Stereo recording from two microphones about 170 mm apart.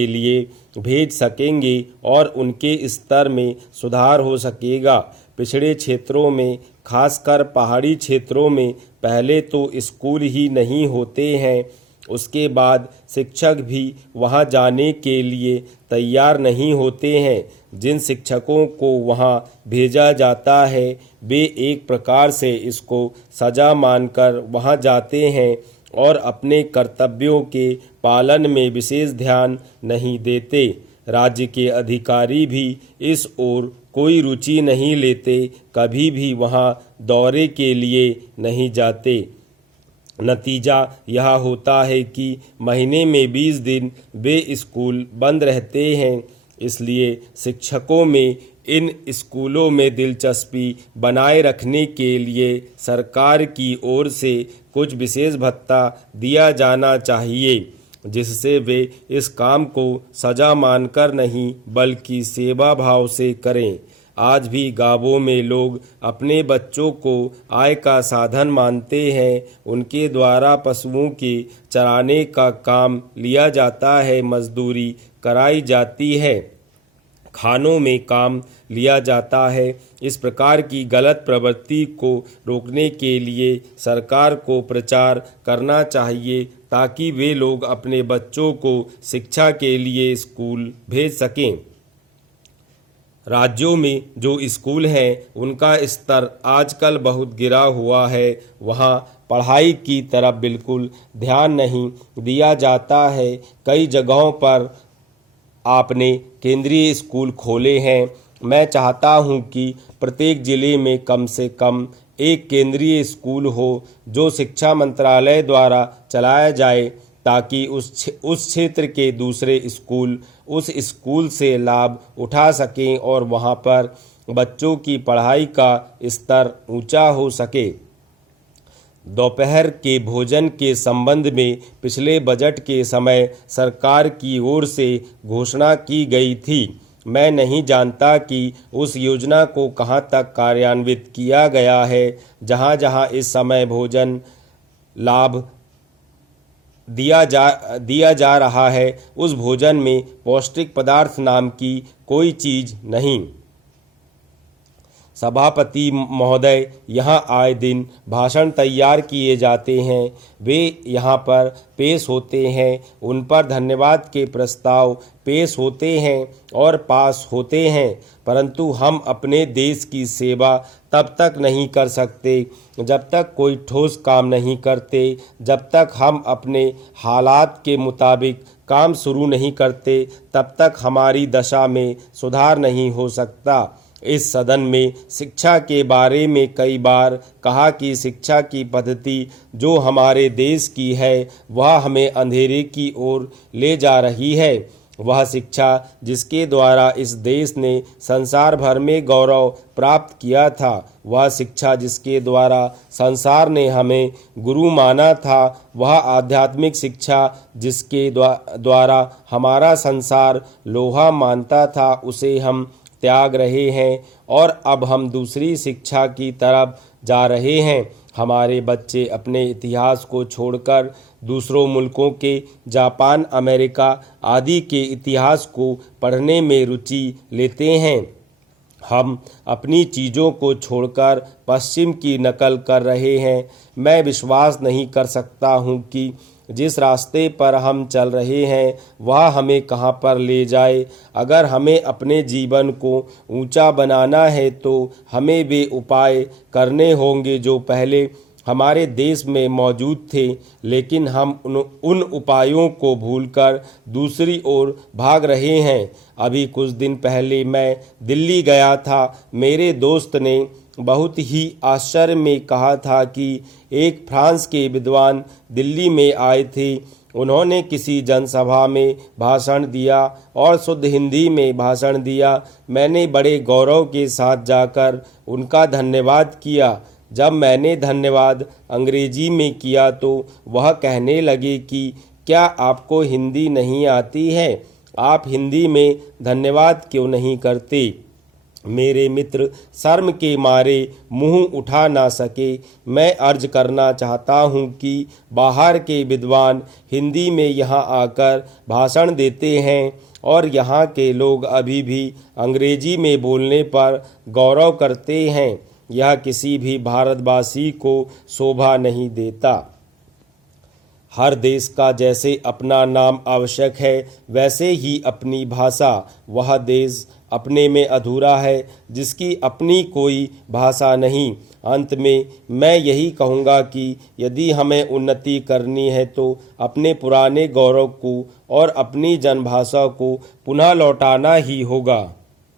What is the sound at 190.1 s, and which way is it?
A man's voice, 70° right (ahead or behind).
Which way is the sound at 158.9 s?
75° right (ahead or behind).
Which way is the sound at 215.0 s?
60° right (ahead or behind).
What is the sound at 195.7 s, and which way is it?
Speech, 30° right (ahead or behind).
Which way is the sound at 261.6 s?
30° right (ahead or behind).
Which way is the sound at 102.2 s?
80° right.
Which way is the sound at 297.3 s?
30° right (ahead or behind).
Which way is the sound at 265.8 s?
30° right (ahead or behind).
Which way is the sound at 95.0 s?
65° right (ahead or behind).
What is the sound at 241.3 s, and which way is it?
Speech, 30° right (ahead or behind).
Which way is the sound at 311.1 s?
35° right (ahead or behind).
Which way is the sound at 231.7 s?
65° right (ahead or behind).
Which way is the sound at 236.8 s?
55° right (ahead or behind).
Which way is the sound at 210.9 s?
60° right (ahead or behind).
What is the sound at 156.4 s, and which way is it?
A man's voice, 80° right.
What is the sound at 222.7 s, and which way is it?
Speech, 30° right (ahead or behind).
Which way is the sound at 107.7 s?
10° right (ahead or behind).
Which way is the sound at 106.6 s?
60° right (ahead or behind).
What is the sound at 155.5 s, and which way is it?
A man's voice, 80° right.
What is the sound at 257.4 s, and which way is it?
Speech, 30° right (ahead or behind).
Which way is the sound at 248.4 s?
30° right (ahead or behind).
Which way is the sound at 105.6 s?
50° right (ahead or behind).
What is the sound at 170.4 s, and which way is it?
A man's voice, 35° right (ahead or behind).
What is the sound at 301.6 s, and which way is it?
A man's voice, 90° right.